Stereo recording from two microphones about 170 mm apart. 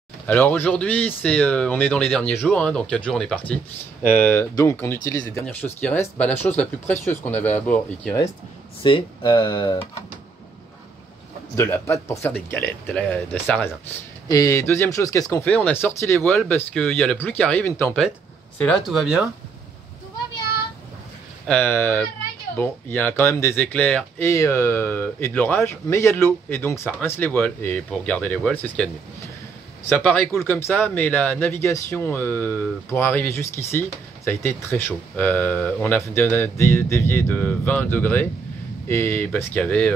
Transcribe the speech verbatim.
Alors aujourd'hui, c'est, euh, on est dans les derniers jours, hein, dans quatre jours on est parti. Euh, donc on utilise les dernières choses qui restent. Bah, la chose la plus précieuse qu'on avait à bord et qui reste, c'est euh, de la pâte pour faire des galettes, de, la, de sarrasin. Et deuxième chose, qu'est-ce qu'on fait? On a sorti les voiles parce qu'il y a la pluie qui arrive, une tempête. C'est là, tout va bien? Tout va bien. Euh, bon, il y a quand même des éclairs et, euh, et de l'orage, mais il y a de l'eau. Et donc ça rince les voiles. Et pour garder les voiles, c'est ce qu'il y a de mieux. Ça paraît cool comme ça, mais la navigation euh, pour arriver jusqu'ici, ça a été très chaud. Euh, on a dévié de vingt degrés et parce qu'il y avait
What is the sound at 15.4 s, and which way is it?
Speech, 5° left (ahead or behind).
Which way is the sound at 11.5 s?
15° left (ahead or behind).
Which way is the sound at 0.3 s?
10° left (ahead or behind).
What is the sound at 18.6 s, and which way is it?
Speech, centre (ahead or behind).